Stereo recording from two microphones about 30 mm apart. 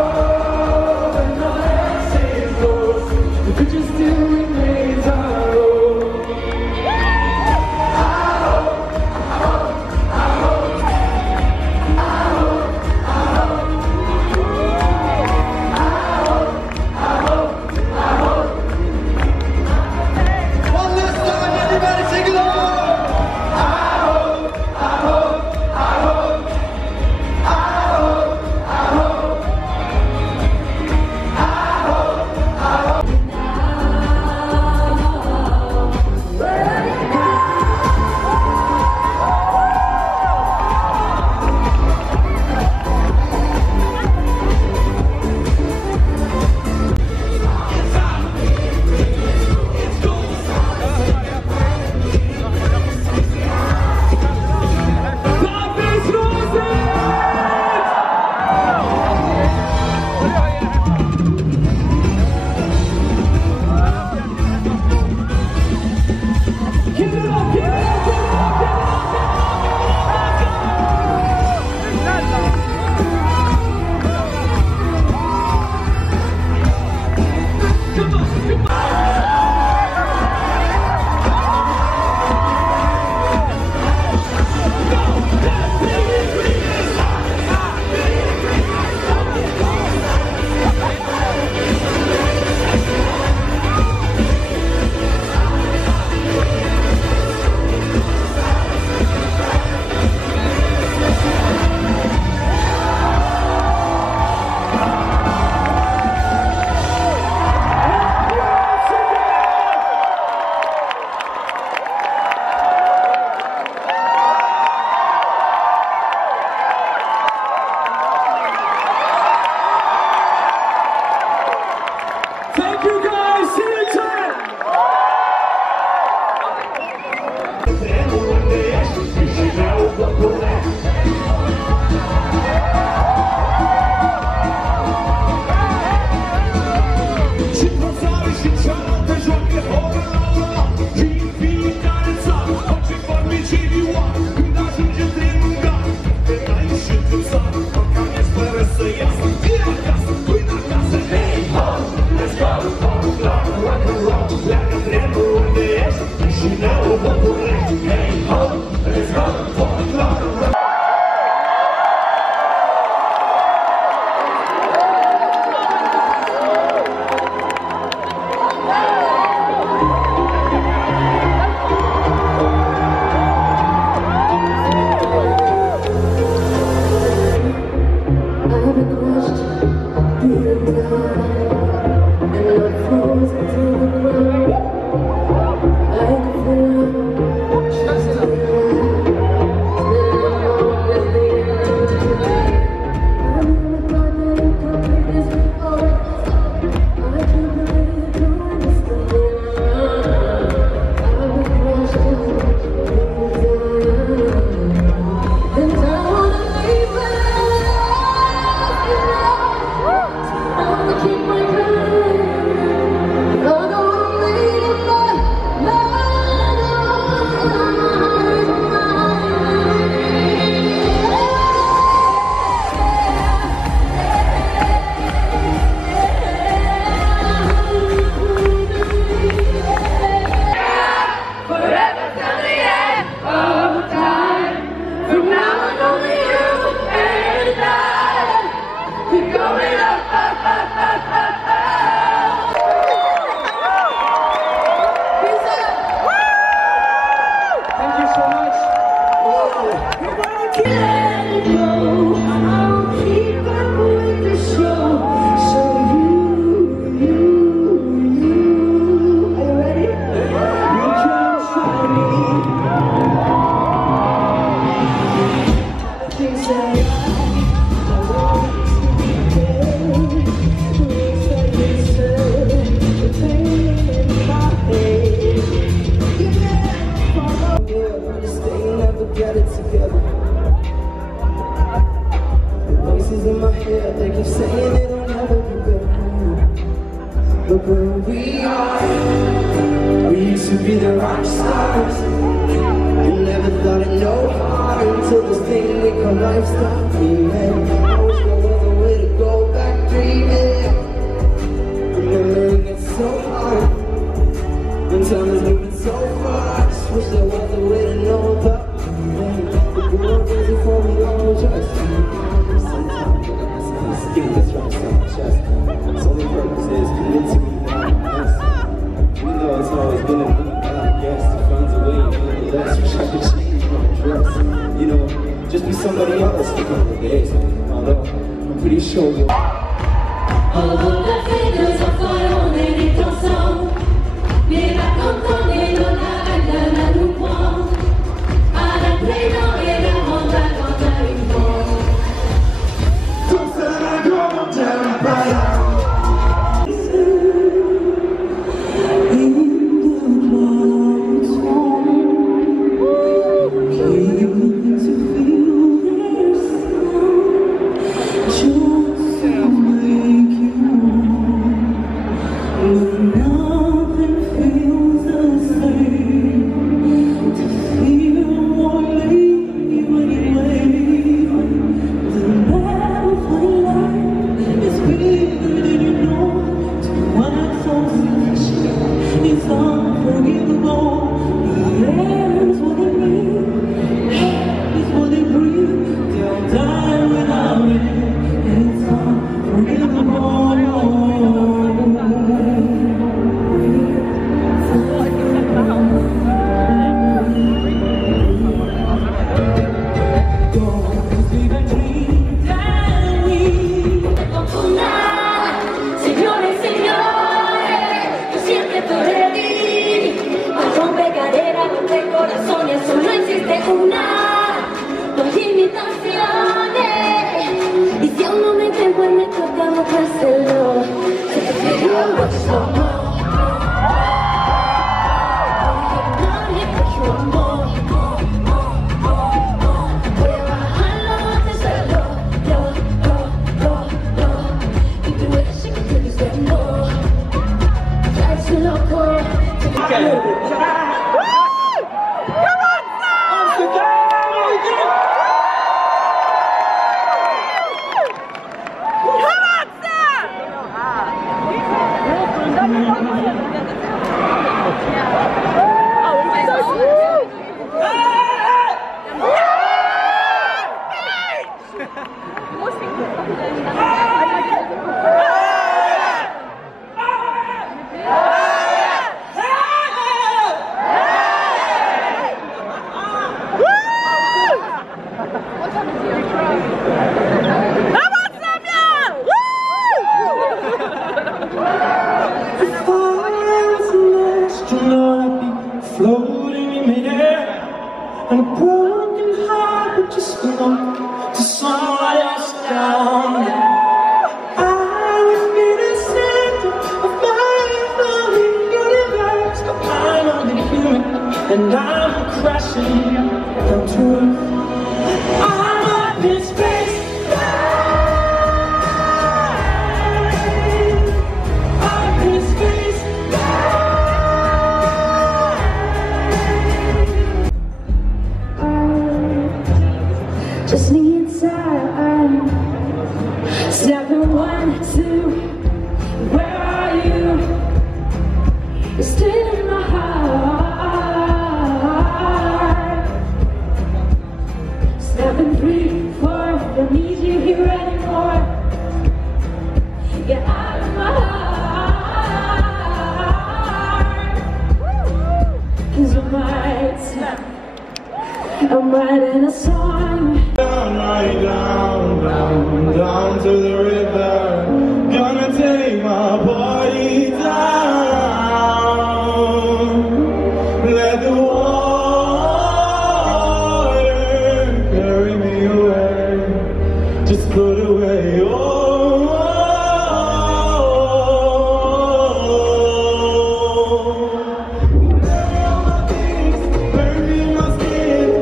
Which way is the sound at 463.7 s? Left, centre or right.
Centre.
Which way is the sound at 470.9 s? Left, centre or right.
Centre.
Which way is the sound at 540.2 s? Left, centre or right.
Centre.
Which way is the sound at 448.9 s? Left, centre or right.
Right.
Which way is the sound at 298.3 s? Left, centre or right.
Right.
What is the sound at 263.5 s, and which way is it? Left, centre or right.
Music, centre.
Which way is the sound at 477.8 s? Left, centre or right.
Centre.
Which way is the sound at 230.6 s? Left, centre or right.
Centre.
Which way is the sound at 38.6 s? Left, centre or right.
Right.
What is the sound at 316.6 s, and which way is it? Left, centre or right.
Music, right.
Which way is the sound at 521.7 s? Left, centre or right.
Centre.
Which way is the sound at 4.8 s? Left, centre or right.
Right.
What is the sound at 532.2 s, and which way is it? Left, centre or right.
Music, right.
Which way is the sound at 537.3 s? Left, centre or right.
Centre.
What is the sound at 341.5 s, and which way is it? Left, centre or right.
Music, right.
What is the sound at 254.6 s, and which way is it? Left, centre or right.
Music, centre.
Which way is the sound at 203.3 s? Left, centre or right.
Right.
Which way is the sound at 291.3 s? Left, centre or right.
Centre.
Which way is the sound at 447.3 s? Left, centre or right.
Centre.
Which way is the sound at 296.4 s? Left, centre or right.
Right.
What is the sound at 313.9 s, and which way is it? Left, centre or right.
Music, right.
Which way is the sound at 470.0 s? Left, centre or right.
Right.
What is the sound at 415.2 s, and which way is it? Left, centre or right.
Music, right.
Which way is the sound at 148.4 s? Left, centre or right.
Right.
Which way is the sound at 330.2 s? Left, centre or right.
Centre.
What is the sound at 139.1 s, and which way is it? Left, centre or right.
Music, right.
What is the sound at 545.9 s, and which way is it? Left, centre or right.
Music, right.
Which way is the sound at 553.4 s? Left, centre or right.
Right.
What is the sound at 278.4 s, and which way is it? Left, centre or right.
Music, right.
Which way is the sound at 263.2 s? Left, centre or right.
Right.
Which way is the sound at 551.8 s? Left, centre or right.
Right.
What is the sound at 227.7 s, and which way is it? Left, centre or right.
Music, right.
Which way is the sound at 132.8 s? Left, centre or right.
Centre.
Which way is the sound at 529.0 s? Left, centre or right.
Right.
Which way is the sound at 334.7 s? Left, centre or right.
Centre.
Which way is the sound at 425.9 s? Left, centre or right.
Centre.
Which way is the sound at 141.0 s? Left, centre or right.
Right.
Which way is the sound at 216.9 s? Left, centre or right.
Centre.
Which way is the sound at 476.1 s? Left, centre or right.
Centre.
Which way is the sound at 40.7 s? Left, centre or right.
Centre.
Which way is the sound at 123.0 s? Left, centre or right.
Right.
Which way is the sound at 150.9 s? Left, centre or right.
Right.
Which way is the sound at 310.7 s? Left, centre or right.
Right.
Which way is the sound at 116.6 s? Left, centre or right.
Left.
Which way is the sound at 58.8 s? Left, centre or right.
Centre.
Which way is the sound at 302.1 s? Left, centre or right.
Right.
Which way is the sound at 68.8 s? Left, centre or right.
Centre.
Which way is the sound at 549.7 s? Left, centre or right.
Centre.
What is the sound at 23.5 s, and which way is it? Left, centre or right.
Music, right.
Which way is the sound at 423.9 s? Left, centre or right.
Right.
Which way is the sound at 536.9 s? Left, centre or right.
Right.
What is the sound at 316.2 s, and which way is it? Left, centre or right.
Music, right.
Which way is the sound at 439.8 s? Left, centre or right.
Centre.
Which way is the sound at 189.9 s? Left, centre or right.
Right.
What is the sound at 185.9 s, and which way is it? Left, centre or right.
Music, centre.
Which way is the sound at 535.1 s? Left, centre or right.
Right.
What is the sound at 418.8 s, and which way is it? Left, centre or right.
Music, centre.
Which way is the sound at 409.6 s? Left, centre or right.
Right.